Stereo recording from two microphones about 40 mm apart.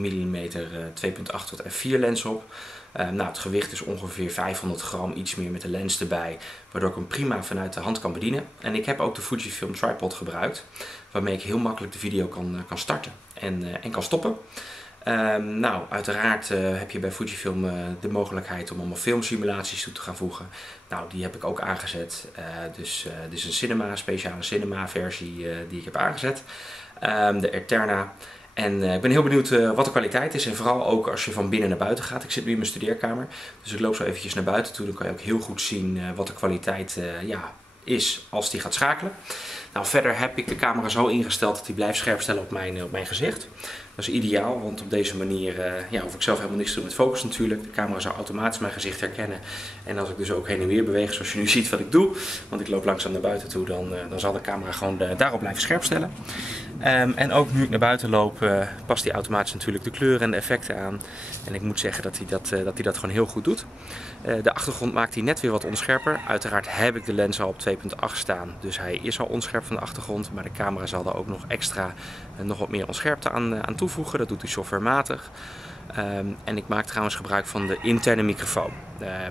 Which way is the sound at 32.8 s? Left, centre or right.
Centre.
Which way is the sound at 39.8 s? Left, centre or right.
Centre.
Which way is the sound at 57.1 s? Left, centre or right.
Centre.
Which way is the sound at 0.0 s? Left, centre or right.
Centre.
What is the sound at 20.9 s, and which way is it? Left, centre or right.
Speech, centre.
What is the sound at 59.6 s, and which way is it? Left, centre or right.
Speech, centre.